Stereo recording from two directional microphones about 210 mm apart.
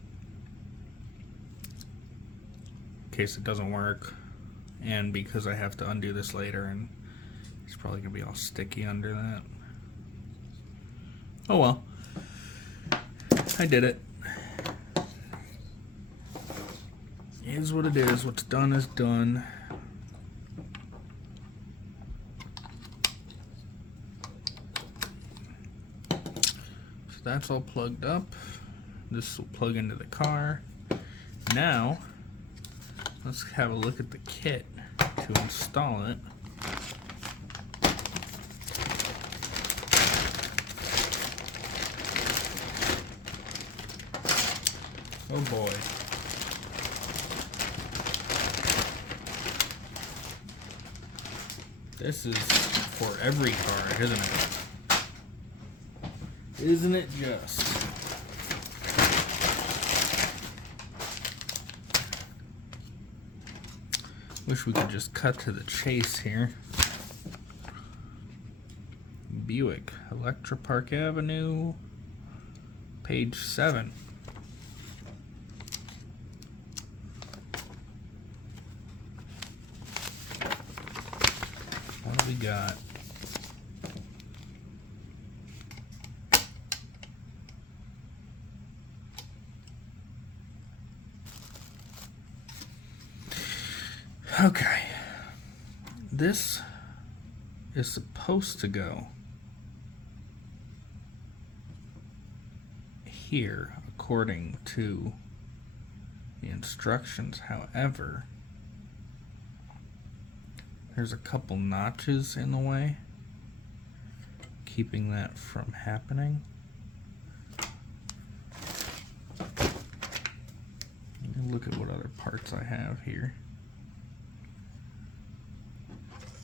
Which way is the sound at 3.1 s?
45° left (ahead or behind).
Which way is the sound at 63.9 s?
55° left (ahead or behind).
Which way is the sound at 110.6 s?
50° left (ahead or behind).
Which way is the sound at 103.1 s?
50° left (ahead or behind).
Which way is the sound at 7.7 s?
50° left (ahead or behind).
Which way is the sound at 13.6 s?
50° left (ahead or behind).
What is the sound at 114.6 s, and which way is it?
Speech, 50° left (ahead or behind).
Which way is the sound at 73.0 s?
50° left (ahead or behind).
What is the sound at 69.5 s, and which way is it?
Speech, 50° left (ahead or behind).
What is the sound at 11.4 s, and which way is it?
Speech, 50° left (ahead or behind).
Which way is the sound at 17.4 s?
50° left (ahead or behind).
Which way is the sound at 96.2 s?
50° left (ahead or behind).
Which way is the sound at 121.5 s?
45° left (ahead or behind).